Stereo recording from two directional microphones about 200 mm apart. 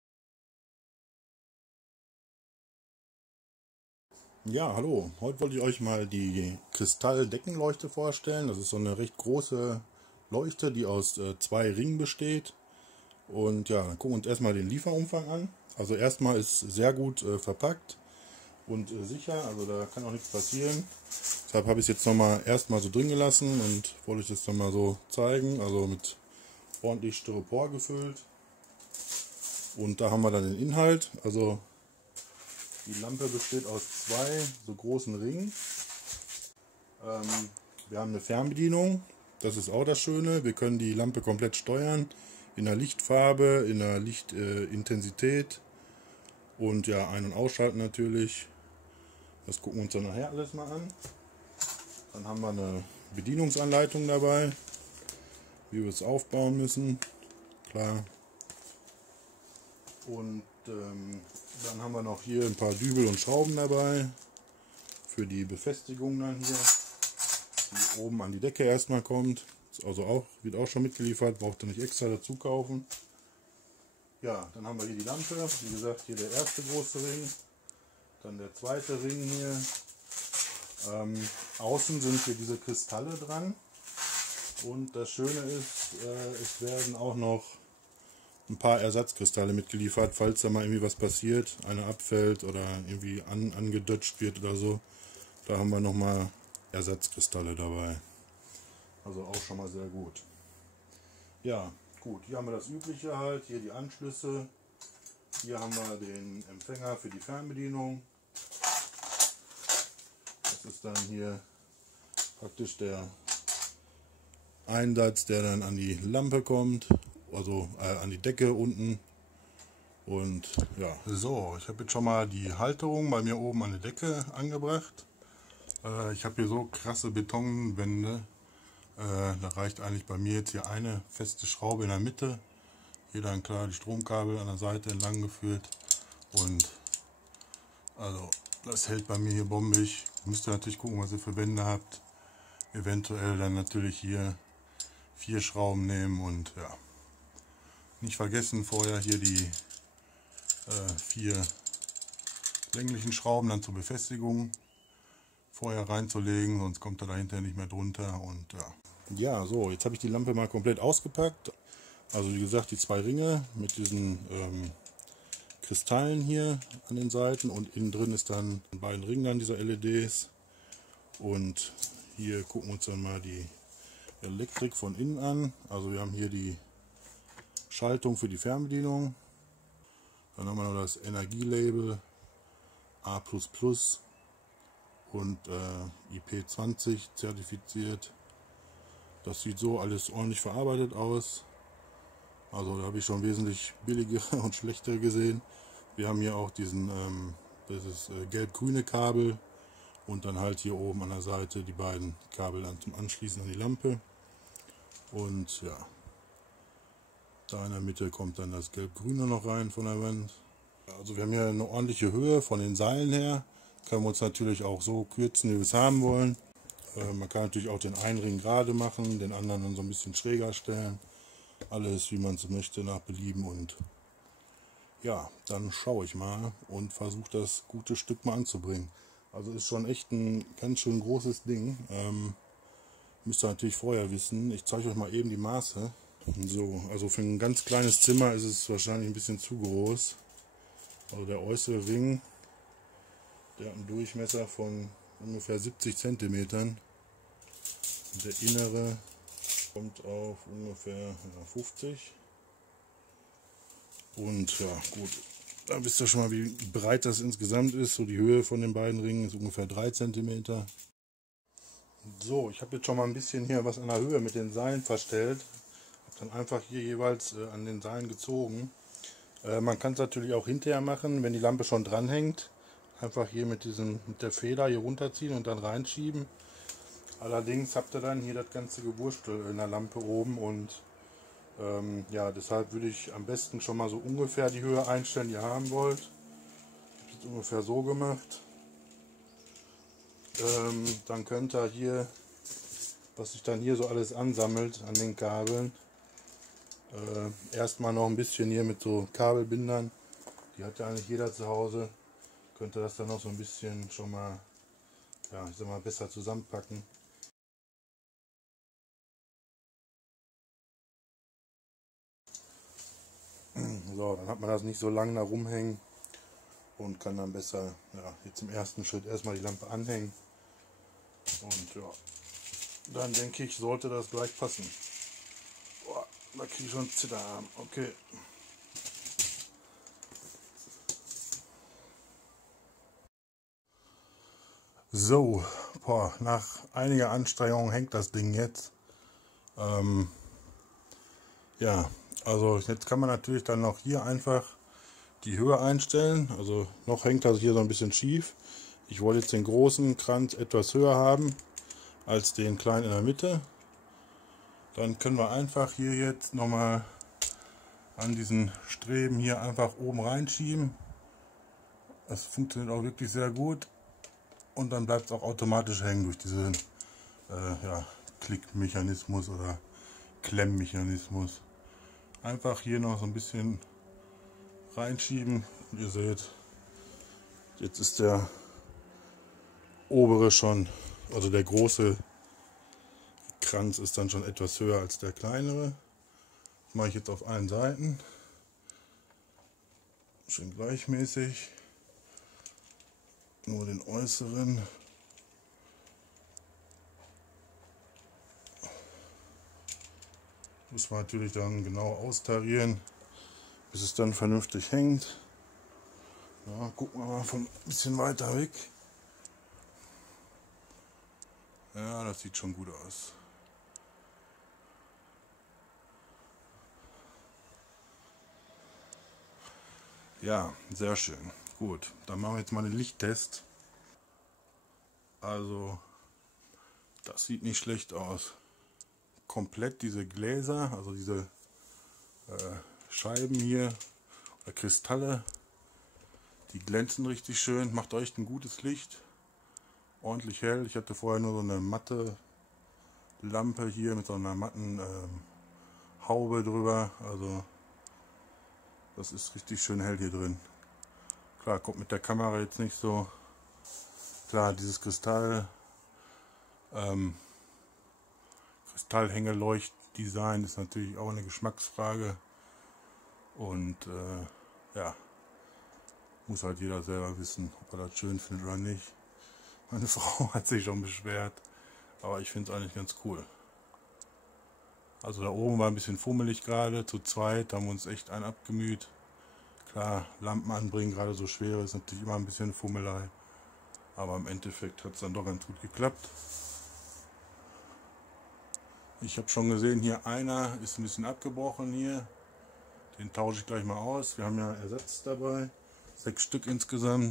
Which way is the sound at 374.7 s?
5° left (ahead or behind).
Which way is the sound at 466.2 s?
10° left (ahead or behind).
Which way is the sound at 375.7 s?
30° left (ahead or behind).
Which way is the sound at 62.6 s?
50° right (ahead or behind).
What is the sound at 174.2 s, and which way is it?
Speech, 30° right (ahead or behind).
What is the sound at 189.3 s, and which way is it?
Speech, 25° right (ahead or behind).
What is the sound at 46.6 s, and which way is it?
Speech, 50° right (ahead or behind).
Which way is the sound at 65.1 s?
50° right (ahead or behind).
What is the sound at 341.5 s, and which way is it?
Speech, 25° left (ahead or behind).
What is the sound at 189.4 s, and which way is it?
Speech, 25° right (ahead or behind).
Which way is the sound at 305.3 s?
5° left (ahead or behind).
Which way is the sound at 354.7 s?
35° left (ahead or behind).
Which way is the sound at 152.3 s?
15° right (ahead or behind).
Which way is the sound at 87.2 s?
40° right (ahead or behind).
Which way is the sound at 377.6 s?
15° left (ahead or behind).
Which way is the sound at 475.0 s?
5° left (ahead or behind).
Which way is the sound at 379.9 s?
15° left (ahead or behind).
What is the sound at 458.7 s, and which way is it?
Speech, 10° right (ahead or behind).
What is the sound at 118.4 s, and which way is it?
Speech, 40° right (ahead or behind).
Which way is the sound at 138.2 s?
15° right (ahead or behind).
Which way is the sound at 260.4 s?
30° right (ahead or behind).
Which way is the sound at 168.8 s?
35° right (ahead or behind).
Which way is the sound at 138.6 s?
Centre (ahead or behind).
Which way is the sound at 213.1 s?
30° right (ahead or behind).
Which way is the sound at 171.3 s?
40° right (ahead or behind).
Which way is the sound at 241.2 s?
45° right (ahead or behind).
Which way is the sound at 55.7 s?
50° right (ahead or behind).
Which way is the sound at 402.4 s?
40° left (ahead or behind).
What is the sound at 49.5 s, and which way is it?
Speech, 50° right (ahead or behind).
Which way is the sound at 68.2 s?
20° right (ahead or behind).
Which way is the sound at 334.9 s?
15° left (ahead or behind).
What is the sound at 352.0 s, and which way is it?
Speech, 35° left (ahead or behind).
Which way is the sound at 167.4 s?
15° right (ahead or behind).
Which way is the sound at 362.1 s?
10° left (ahead or behind).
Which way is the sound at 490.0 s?
5° left (ahead or behind).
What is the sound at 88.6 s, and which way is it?
Speech, 35° right (ahead or behind).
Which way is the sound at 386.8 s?
55° left (ahead or behind).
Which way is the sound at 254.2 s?
45° right (ahead or behind).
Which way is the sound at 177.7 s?
35° right (ahead or behind).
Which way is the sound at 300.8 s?
5° left (ahead or behind).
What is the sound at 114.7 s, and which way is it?
Speech, 50° right (ahead or behind).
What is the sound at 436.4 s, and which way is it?
Speech, 15° left (ahead or behind).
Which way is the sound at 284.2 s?
10° right (ahead or behind).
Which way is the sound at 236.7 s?
50° right (ahead or behind).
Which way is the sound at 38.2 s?
30° right (ahead or behind).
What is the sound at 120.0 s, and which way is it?
Speech, 40° right (ahead or behind).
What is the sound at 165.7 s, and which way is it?
Speech, 35° right (ahead or behind).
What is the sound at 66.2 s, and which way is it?
Music, centre (ahead or behind).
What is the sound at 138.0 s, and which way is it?
Speech, centre (ahead or behind).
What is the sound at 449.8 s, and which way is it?
Speech, 15° left (ahead or behind).